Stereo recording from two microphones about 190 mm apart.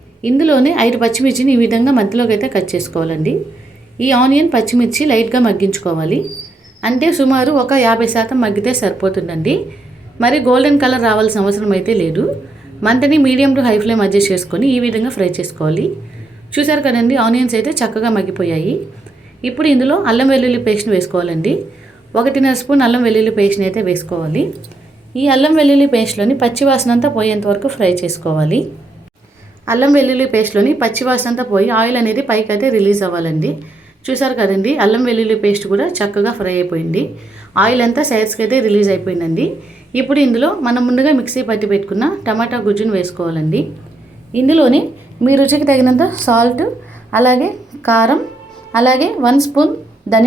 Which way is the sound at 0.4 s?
5° left (ahead or behind).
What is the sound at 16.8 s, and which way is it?
Speech, 5° right (ahead or behind).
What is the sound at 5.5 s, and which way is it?
A woman's voice, 5° left (ahead or behind).